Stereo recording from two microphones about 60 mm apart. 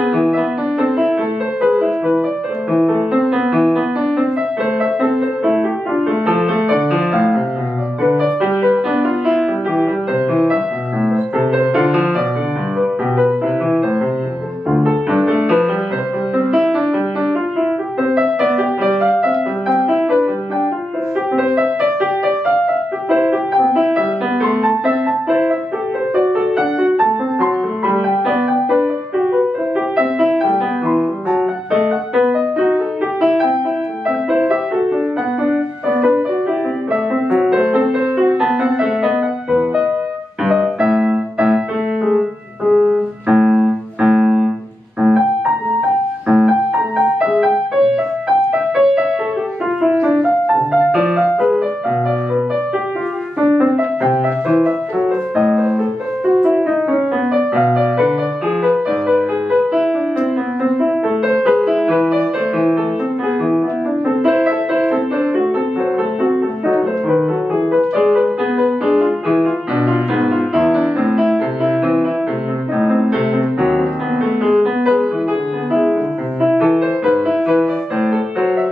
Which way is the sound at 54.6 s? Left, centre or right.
Right.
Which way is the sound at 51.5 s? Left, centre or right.
Centre.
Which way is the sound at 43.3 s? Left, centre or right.
Centre.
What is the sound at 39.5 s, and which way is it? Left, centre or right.
Music, centre.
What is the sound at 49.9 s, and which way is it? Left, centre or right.
Music, right.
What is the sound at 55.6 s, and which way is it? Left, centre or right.
Music, right.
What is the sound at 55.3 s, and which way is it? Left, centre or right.
Music, centre.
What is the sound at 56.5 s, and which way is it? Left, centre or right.
Music, centre.